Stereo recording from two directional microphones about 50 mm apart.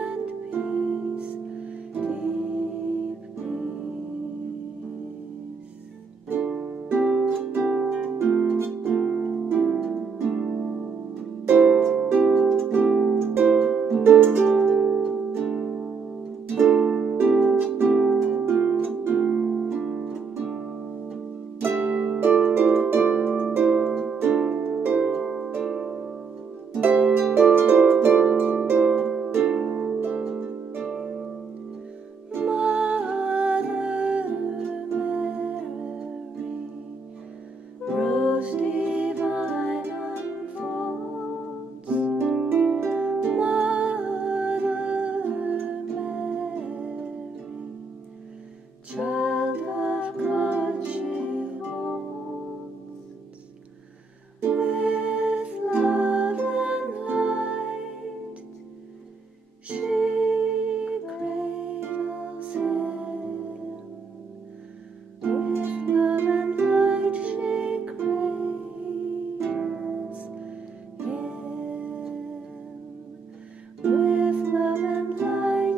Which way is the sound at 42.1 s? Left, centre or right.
Centre.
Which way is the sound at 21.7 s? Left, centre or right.
Right.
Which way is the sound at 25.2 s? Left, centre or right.
Centre.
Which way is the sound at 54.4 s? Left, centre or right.
Right.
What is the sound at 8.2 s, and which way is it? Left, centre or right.
Harp, right.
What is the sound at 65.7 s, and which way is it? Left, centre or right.
Music, right.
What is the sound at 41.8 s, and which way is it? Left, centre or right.
Music, right.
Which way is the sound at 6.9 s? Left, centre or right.
Right.